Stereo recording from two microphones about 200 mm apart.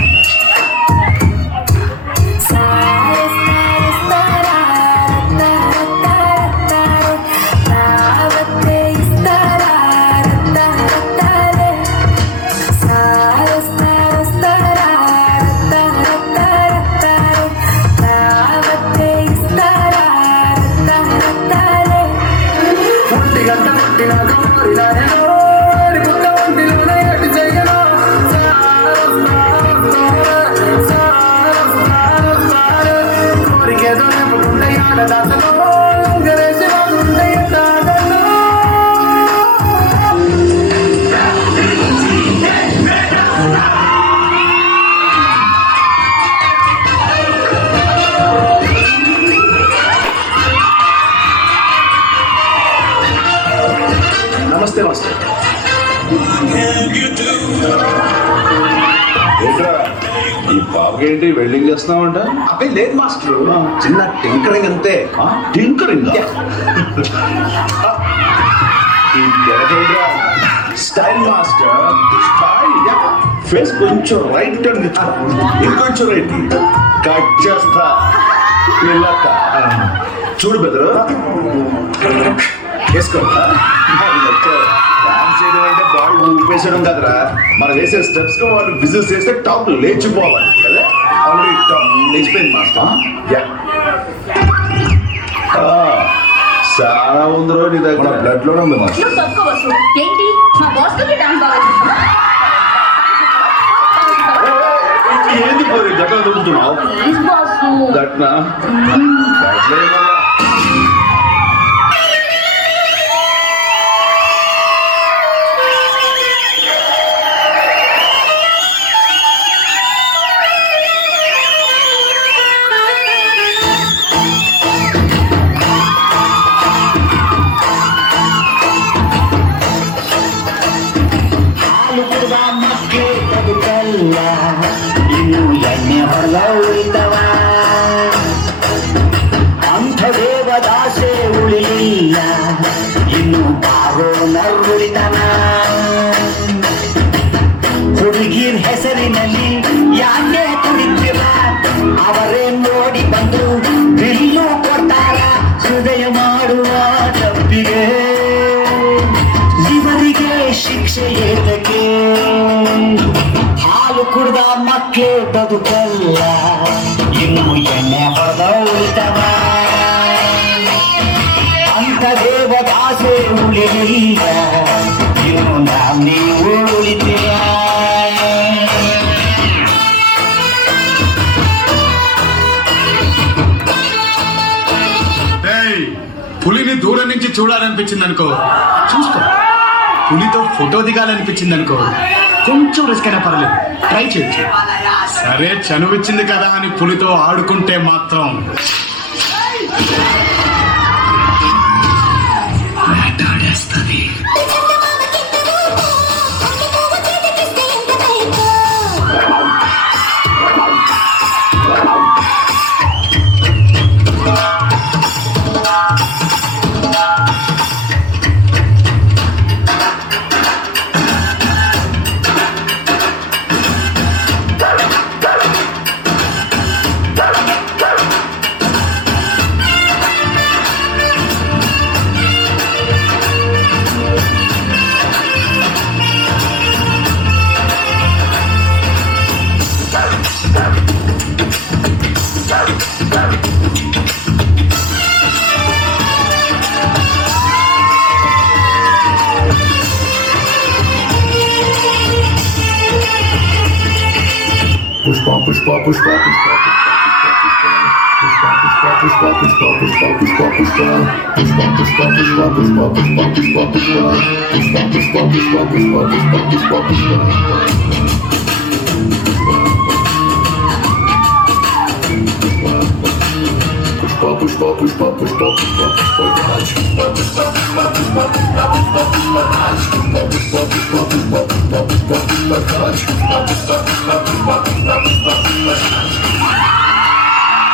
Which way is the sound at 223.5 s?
45° left (ahead or behind).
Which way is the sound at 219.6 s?
45° left (ahead or behind).